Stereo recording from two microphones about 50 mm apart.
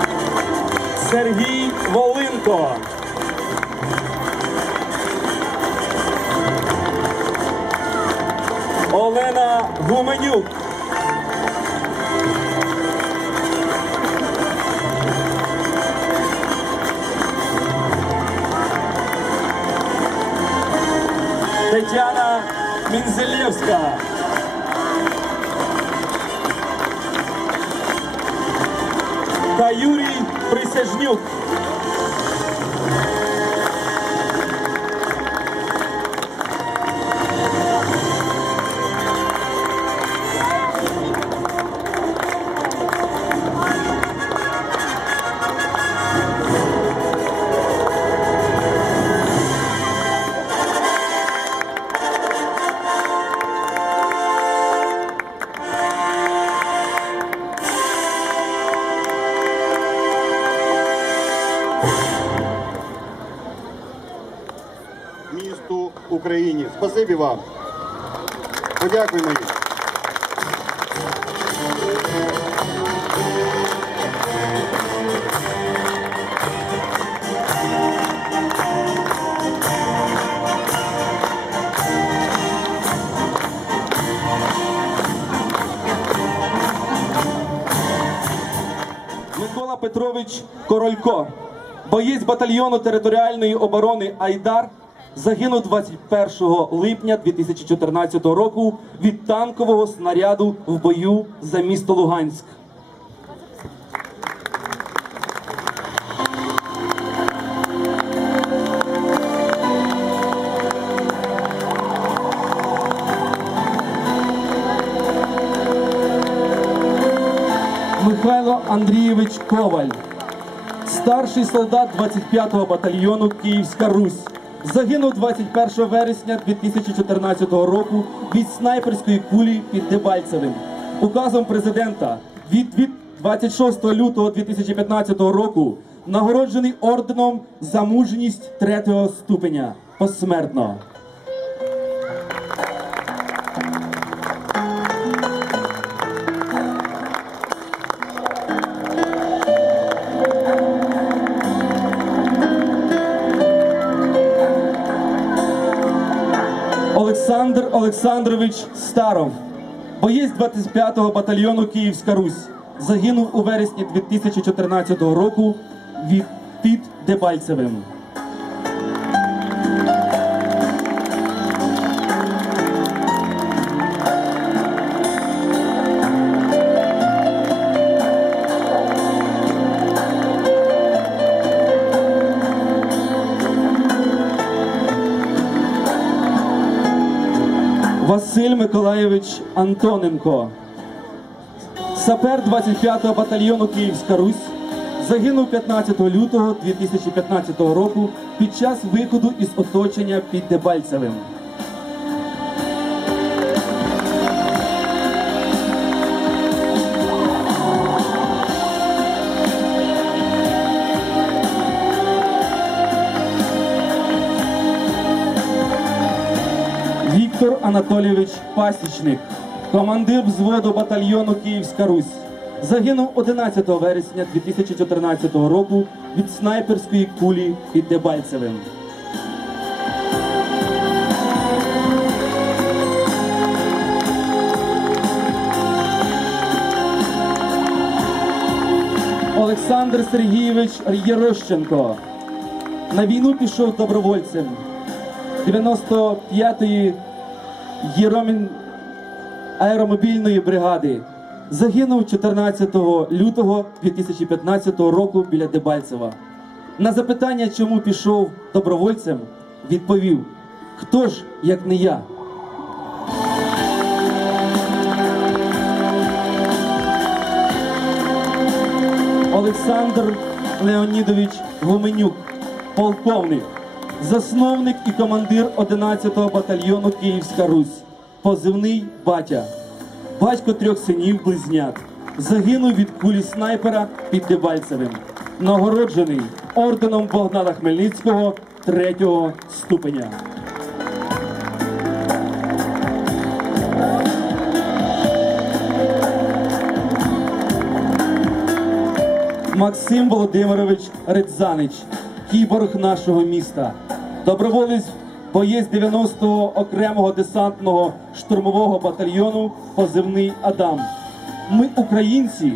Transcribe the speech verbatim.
Сергій Волинко. Олена Гуменюк. Тетяна Мінзелєвська. Та Юрій Присяжнюк. Місту Україні. Спасибі вам. Подякуємо їм. Микола Петрович Королько, боєць батальйону територіальної оборони «Айдар», загинув двадцять першого липня дві тисячі чотирнадцятого року від танкового снаряду в бою за місто Луганськ. Михайло Андрійович Коваль, старший солдат двадцять п'ятого батальйону «Київська Русь», загинув двадцять першого вересня дві тисячі чотирнадцятого року від снайперської кулі під Дебальцевим. Указом президента від двадцять шостого лютого дві тисячі п'ятнадцятого року нагороджений орденом за мужність третього ступеня посмертно. Олександр Олександрович Старов, боєць двадцять п'ятого батальйону «Київська Русь», загинув у вересні дві тисячі чотирнадцятого року від під Дебальцевим. Василь Миколайович Антоненко, сапер двадцять п'ятого батальйону Київська Русь, загинув п'ятнадцятого лютого дві тисячі п'ятнадцятого року під час виходу із оточення під Дебальцевим. Віктор Анатолійович Пасічник, командир взводу батальйону Київська Русь, загинув одинадцятого вересня дві тисячі чотирнадцятого року від снайперської кулі під Дебальцевим. Олександр Сергійович Єрощенко на війну пішов добровольцем дев'яносто п'ятої Єромін аеромобільної бригади. Загинув чотирнадцятого лютого дві тисячі п'ятнадцятого року біля Дебальцева. На запитання, чому пішов добровольцем, відповів: «Хто ж, як не я?» Олександр Леонідович Гуменюк, полковник, засновник і командир одинадцятого батальйону Київська Русь, позивний «Батя», батько трьох синів-близнят, загинув від кулі снайпера під Дебальцевим, нагороджений орденом Богдана Хмельницького третього ступеня. Максим Володимирович Редзанич, кіборг нашого міста, доброволець, боєць дев'яностого окремого десантного штурмового батальйону, позивний «Адам». Ми, українці,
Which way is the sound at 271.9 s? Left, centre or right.
Centre.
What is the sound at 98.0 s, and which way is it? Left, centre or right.
A man's voice, right.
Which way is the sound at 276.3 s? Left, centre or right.
Right.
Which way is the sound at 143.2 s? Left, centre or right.
Centre.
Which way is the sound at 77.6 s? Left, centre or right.
Centre.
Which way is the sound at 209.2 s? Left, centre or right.
Centre.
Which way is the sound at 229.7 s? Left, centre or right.
Right.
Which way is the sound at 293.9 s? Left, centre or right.
Right.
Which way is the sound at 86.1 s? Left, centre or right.
Right.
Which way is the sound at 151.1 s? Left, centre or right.
Centre.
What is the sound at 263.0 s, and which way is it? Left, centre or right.
Music, right.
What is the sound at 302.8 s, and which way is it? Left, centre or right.
A woman's voice, right.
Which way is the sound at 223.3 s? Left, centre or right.
Right.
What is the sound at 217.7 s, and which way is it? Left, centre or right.
A man's voice, right.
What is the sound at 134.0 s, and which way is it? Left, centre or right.
Speech, right.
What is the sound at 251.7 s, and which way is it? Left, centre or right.
Speech, right.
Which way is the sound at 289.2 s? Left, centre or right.
Centre.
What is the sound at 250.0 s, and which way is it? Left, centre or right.
Speech, right.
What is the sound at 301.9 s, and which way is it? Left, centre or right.
Music, right.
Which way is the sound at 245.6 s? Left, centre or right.
Right.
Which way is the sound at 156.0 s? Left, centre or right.
Centre.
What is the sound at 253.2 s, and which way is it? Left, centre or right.
Speech, right.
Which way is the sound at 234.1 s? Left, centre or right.
Centre.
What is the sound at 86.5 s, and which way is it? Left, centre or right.
Music, centre.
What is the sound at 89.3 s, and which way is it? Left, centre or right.
A man's voice, centre.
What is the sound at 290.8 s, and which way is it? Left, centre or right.
Music, right.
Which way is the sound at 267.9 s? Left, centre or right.
Right.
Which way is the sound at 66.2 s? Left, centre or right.
Centre.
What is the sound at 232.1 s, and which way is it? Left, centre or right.
Music, right.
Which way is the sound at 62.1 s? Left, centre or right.
Centre.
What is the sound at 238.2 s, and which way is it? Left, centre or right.
Speech, centre.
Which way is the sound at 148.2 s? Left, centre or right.
Centre.